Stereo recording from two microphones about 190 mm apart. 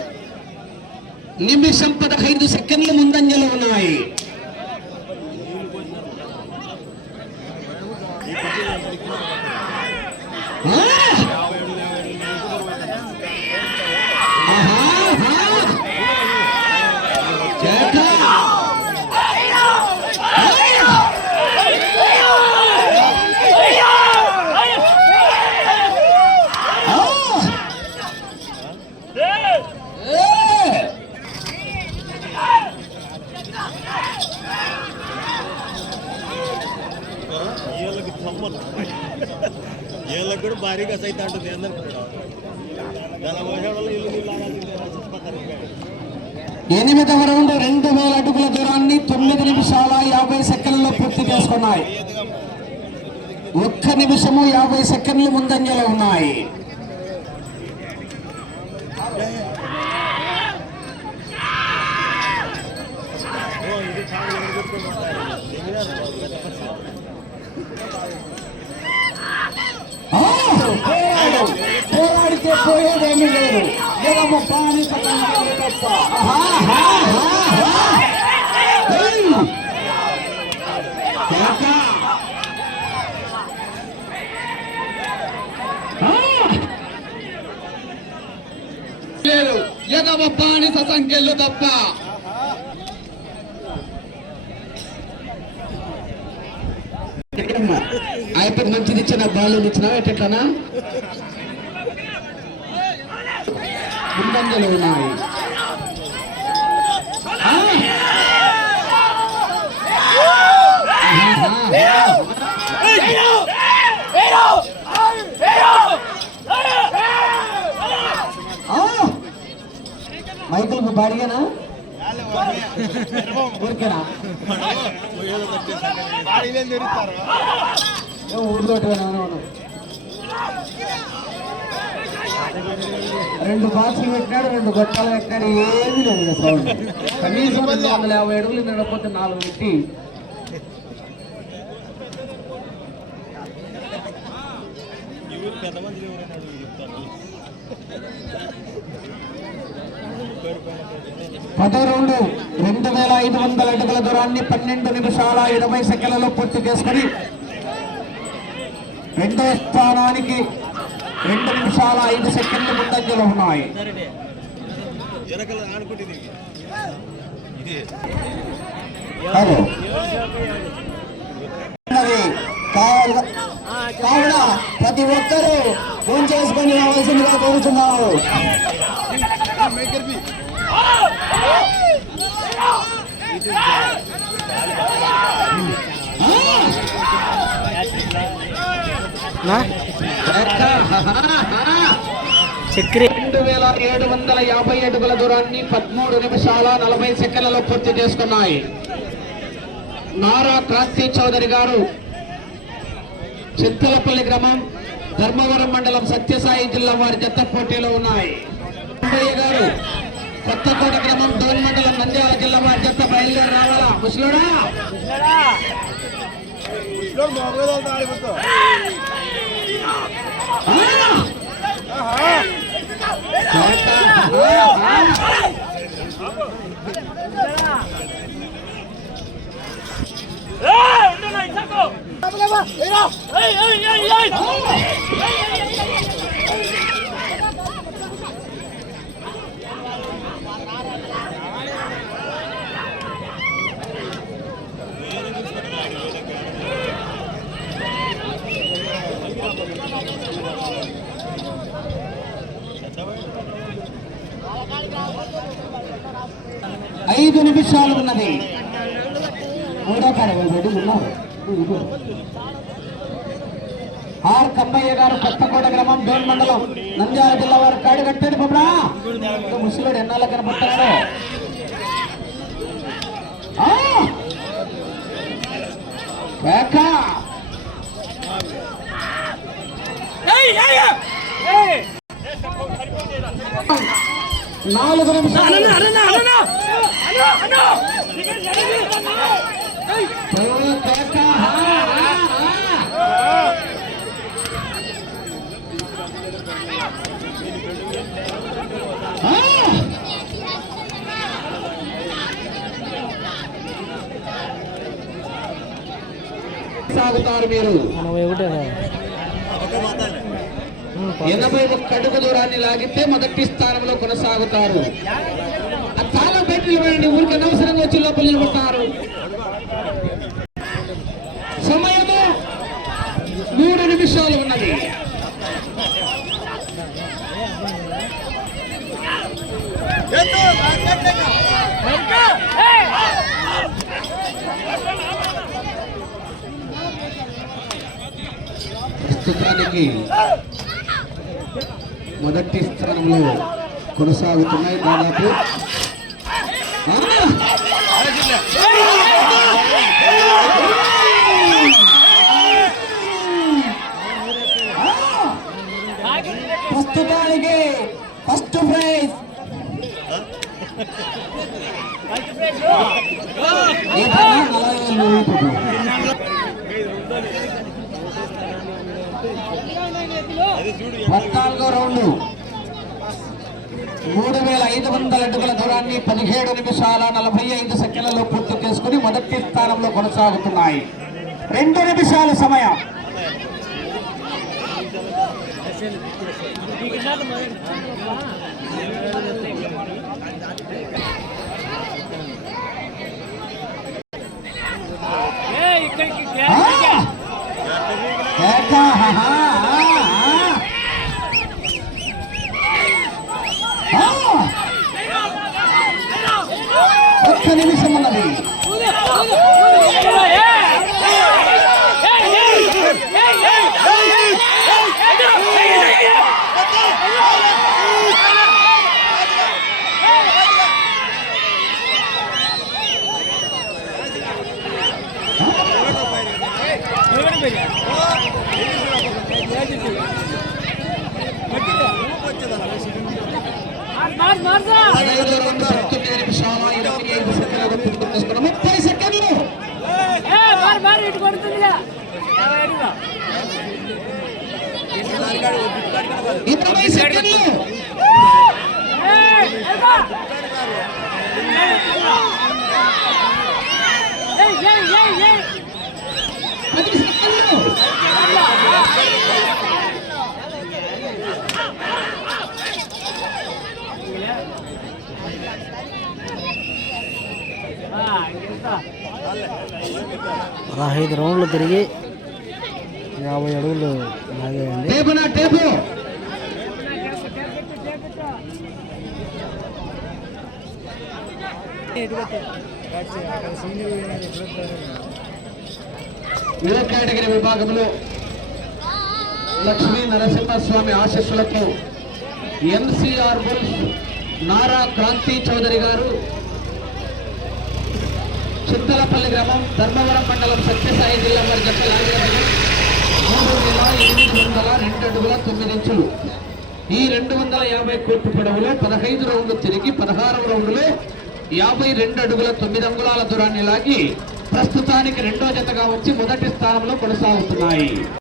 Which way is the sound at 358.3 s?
55° left (ahead or behind).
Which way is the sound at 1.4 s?
55° right (ahead or behind).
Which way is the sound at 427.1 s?
65° left (ahead or behind).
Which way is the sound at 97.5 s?
45° right (ahead or behind).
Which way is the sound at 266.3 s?
55° left (ahead or behind).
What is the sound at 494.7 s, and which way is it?
Speech, 55° right (ahead or behind).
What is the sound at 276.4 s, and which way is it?
A man's voice, 55° left (ahead or behind).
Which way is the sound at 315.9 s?
50° right (ahead or behind).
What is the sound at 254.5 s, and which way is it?
Vehicle, 25° right (ahead or behind).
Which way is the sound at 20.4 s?
55° right (ahead or behind).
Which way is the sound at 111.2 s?
55° right (ahead or behind).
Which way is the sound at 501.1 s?
50° right (ahead or behind).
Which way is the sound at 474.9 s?
50° right (ahead or behind).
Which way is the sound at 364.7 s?
55° left (ahead or behind).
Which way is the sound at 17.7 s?
55° right (ahead or behind).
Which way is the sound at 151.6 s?
55° left (ahead or behind).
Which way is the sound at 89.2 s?
40° right (ahead or behind).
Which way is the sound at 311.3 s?
50° right (ahead or behind).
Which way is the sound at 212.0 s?
55° right (ahead or behind).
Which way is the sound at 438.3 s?
50° right (ahead or behind).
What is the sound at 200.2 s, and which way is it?
Speech, 50° right (ahead or behind).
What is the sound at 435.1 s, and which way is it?
A man's voice, 50° right (ahead or behind).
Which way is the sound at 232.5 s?
20° left (ahead or behind).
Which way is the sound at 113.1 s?
35° left (ahead or behind).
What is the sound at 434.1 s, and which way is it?
Speech, 60° left (ahead or behind).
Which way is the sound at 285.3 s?
60° left (ahead or behind).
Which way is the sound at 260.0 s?
55° left (ahead or behind).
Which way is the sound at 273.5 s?
55° left (ahead or behind).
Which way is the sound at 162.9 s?
55° left (ahead or behind).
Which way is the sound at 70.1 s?
55° left (ahead or behind).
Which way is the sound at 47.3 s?
55° left (ahead or behind).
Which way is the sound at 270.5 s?
Centre (ahead or behind).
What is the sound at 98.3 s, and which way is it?
A man's voice, 50° right (ahead or behind).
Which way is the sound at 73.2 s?
45° left (ahead or behind).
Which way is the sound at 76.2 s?
10° left (ahead or behind).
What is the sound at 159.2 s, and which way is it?
A woman's voice, 50° left (ahead or behind).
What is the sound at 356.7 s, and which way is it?
Music, 55° left (ahead or behind).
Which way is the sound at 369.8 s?
25° right (ahead or behind).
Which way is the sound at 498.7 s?
50° right (ahead or behind).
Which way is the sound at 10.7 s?
55° right (ahead or behind).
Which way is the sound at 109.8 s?
25° left (ahead or behind).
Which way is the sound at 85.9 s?
50° right (ahead or behind).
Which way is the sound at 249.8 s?
20° right (ahead or behind).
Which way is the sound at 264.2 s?
55° left (ahead or behind).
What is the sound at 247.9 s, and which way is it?
Run, centre (ahead or behind).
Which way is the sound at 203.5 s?
50° right (ahead or behind).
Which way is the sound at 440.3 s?
60° left (ahead or behind).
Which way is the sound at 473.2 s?
10° left (ahead or behind).